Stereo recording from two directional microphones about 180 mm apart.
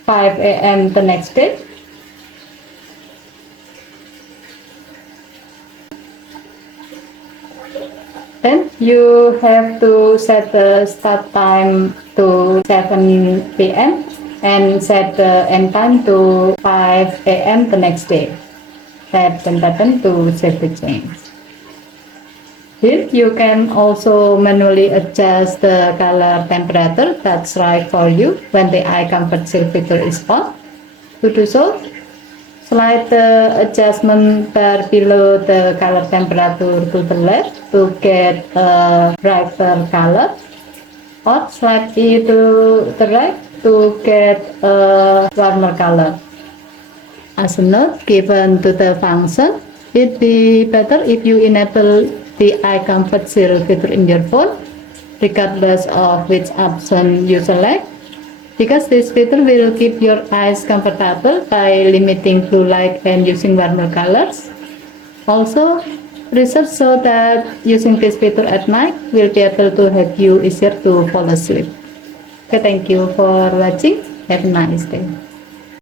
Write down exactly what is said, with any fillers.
five a m the next day. Then you have to set the start time to seven p m and set the end time to five a m the next day. Tap the button to save the change. Here you can also manually adjust the color temperature that's right for you when the eye comfort seal feature is on. To do so, slide the adjustment bar below the color temperature to the left to get a brighter color, or slide it to the right to get a warmer color. As a note given to the function, it'd be better if you enable the eye comfort seal feature in your phone, regardless of which option you select, because this feature will keep your eyes comfortable by limiting blue light and using warmer colors. Also, research shows that using this feature at night will be able to help you easier to fall asleep. Okay, thank you for watching. Have a nice day.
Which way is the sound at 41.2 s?
40° left (ahead or behind).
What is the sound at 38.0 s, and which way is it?
Speech, 45° left (ahead or behind).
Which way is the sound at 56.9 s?
45° left (ahead or behind).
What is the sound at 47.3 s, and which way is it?
Speech, 50° left (ahead or behind).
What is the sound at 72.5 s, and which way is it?
Speech, 45° left (ahead or behind).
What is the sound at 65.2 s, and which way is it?
Speech, 45° left (ahead or behind).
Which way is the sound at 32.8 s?
50° left (ahead or behind).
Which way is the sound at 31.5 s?
45° left (ahead or behind).